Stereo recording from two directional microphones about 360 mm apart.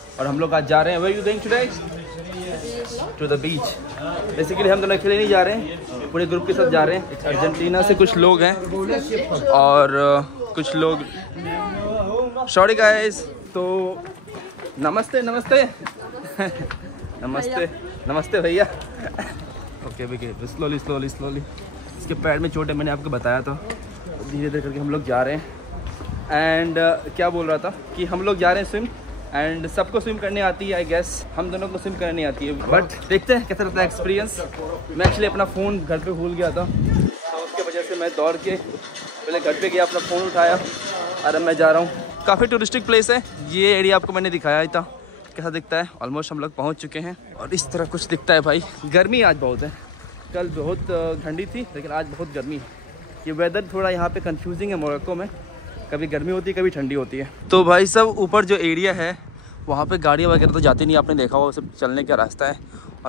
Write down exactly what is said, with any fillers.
और हम लोग आज जा रहे हैं, where are you going today? To the beach. Basically हम दोनों अकेले नहीं जा रहे हैं, पूरे ग्रुप के साथ जा रहे हैं। अर्जेंटीना से कुछ लोग हैं और कुछ लोग, सॉरी गाइस। तो नमस्ते नमस्ते नमस्ते नमस्ते भैया। Okay okay, slowly slowly slowly. इसके पैर में चोट है, मैंने आपको बताया था। धीरे धीरे करके हम लोग जा रहे हैं। एंड uh, क्या बोल रहा था कि हम लोग जा रहे हैं स्विम, एंड सबको स्विम करने आती है आई गेस, हम दोनों को स्विम करने नहीं आती है, बट देखते हैं कैसा रहता है एक्सपीरियंस। मैं एक्चुअली अपना फ़ोन घर पे भूल गया था, तो उसके वजह से मैं दौड़ के पहले घर पे गया, अपना फ़ोन उठाया और अब मैं जा रहा हूँ। काफ़ी टूरिस्टिक प्लेस है ये एरिया, आपको मैंने दिखाया ही था कैसा दिखता है। ऑलमोस्ट हम लोग पहुँच चुके हैं और इस तरह कुछ दिखता है भाई। गर्मी आज बहुत है, कल बहुत ठंडी थी लेकिन आज बहुत गर्मी है। ये वेदर थोड़ा यहाँ पे कंफ्यूजिंग है मोरक्को में, कभी गर्मी होती है कभी ठंडी होती है। तो भाई सब ऊपर जो एरिया है वहाँ पे गाड़ियाँ वगैरह तो जाती नहीं, आपने देखा होगा, सब चलने का रास्ता है।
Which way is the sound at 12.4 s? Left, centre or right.
Centre.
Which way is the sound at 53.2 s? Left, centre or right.
Centre.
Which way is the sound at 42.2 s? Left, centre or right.
Centre.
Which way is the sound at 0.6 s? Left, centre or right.
Centre.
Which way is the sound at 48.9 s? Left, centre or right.
Left.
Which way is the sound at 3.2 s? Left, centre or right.
Centre.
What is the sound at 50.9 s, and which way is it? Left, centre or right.
Speech, centre.